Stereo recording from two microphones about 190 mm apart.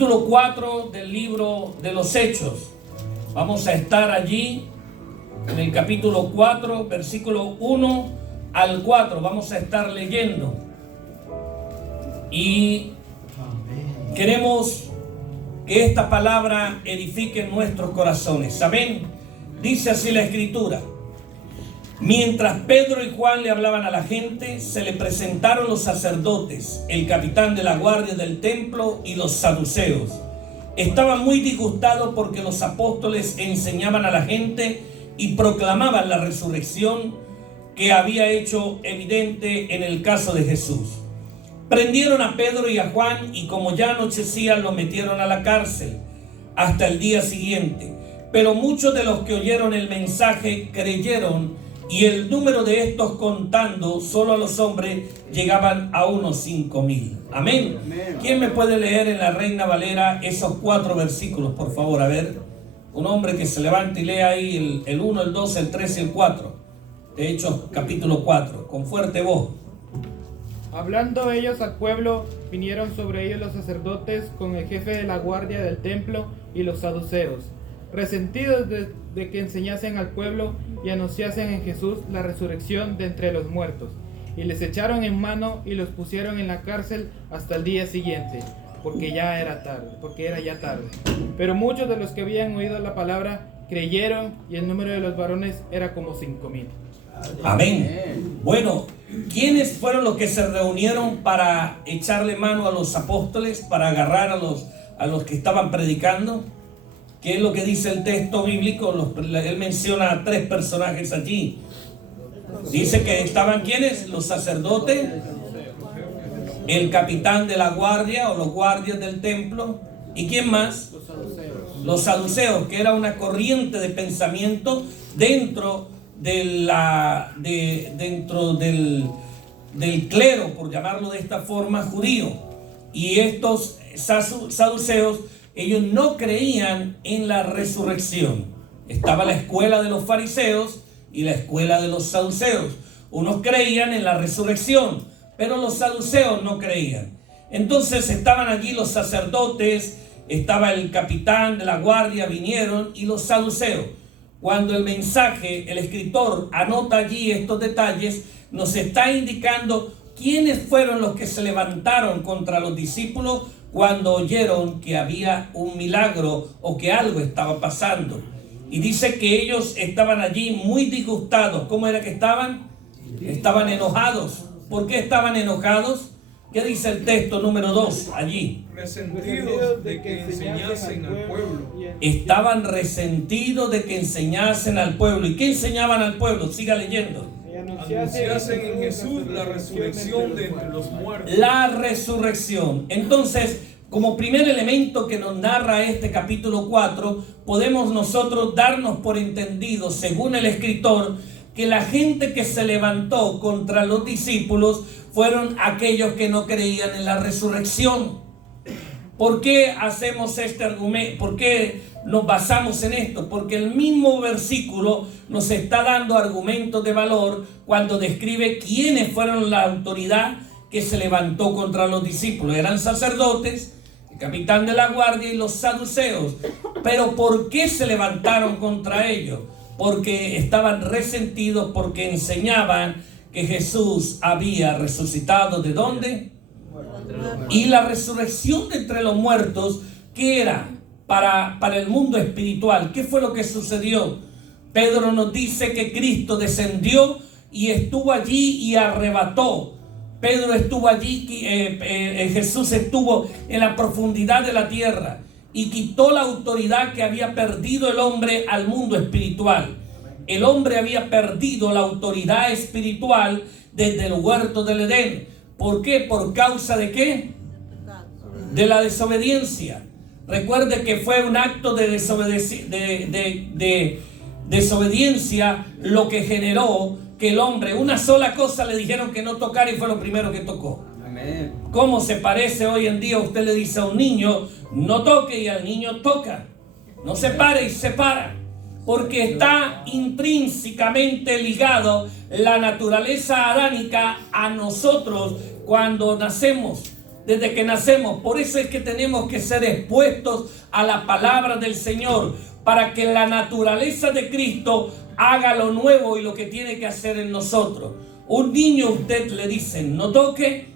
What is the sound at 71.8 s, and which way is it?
Speech, 45° left (ahead or behind).